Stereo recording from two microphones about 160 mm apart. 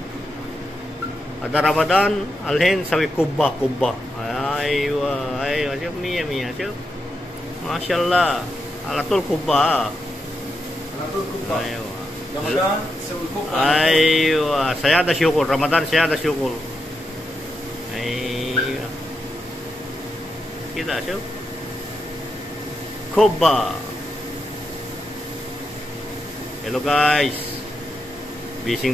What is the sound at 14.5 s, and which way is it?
Speech, centre (ahead or behind).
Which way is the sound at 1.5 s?
5° right (ahead or behind).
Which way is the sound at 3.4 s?
Centre (ahead or behind).